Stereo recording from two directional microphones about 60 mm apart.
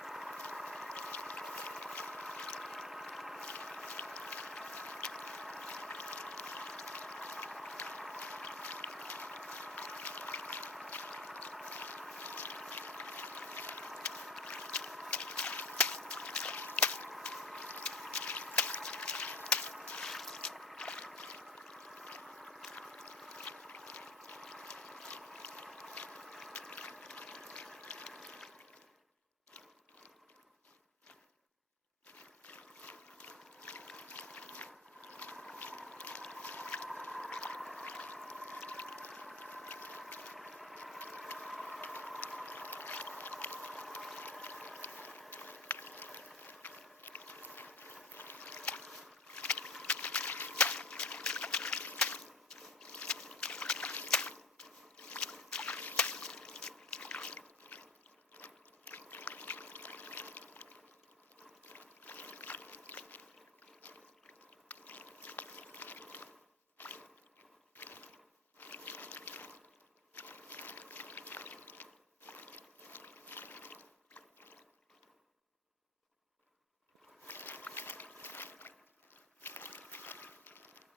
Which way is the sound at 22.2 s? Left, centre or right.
Centre.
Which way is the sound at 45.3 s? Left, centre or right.
Left.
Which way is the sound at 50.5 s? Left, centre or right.
Centre.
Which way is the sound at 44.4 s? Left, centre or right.
Centre.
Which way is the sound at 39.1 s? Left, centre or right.
Centre.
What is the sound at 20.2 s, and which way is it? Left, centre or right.
Boat, centre.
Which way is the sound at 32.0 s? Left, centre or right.
Left.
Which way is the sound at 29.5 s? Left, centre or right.
Centre.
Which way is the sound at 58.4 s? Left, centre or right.
Left.